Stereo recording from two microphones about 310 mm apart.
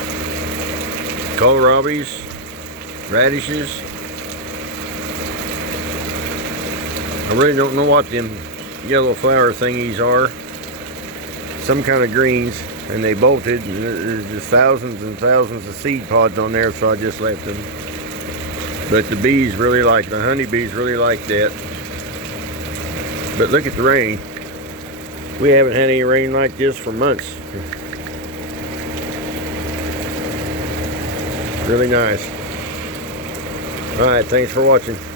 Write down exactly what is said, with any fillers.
kohlrabies, radishes. I really don't know what them yellow flower thingies are. Some kind of greens, and they bolted, and there's just thousands and thousands of seed pods on there, so I just left them. But the bees really like, the honeybees really like that. But look at the rain. We haven't had any rain like this for months. Really nice. Alright, thanks for watching.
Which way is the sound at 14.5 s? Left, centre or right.
Right.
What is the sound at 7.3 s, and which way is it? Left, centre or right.
Speech, right.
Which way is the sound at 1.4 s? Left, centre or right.
Right.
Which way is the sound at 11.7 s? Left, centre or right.
Right.